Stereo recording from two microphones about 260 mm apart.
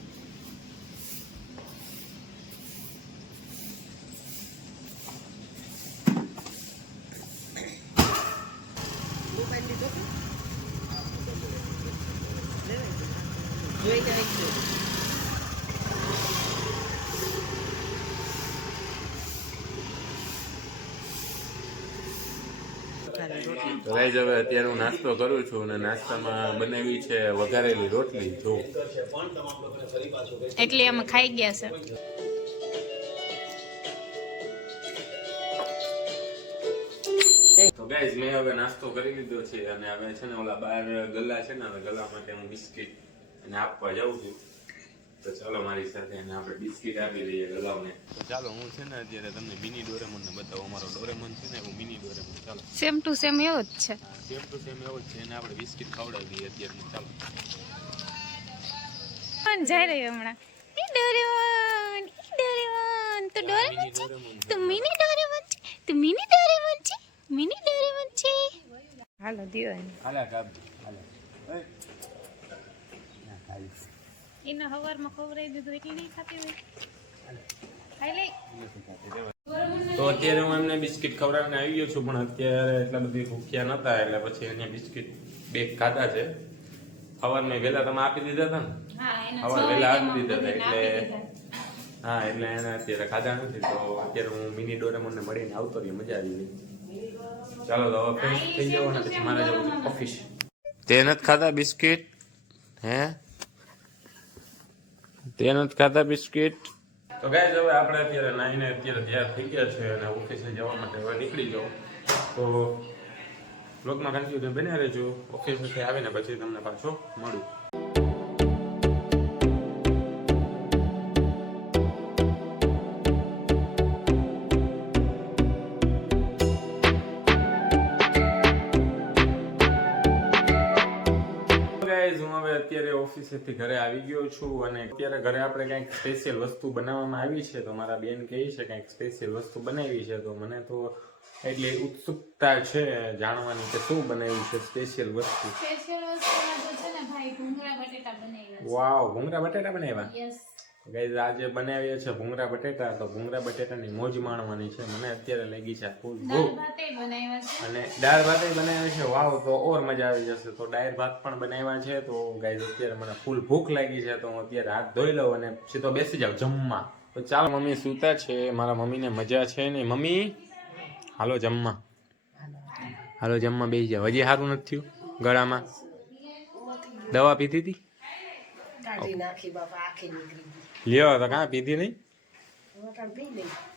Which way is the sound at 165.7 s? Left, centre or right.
Centre.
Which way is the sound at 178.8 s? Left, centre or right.
Centre.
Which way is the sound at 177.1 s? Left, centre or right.
Centre.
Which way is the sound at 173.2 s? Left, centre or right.
Centre.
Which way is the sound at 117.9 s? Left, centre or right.
Centre.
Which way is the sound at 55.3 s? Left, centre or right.
Centre.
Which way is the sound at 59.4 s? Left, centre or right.
Centre.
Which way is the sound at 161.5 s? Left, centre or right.
Centre.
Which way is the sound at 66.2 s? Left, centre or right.
Centre.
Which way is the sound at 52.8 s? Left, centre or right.
Centre.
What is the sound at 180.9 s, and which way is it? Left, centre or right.
Speech, centre.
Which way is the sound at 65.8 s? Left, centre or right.
Left.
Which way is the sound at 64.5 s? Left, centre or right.
Centre.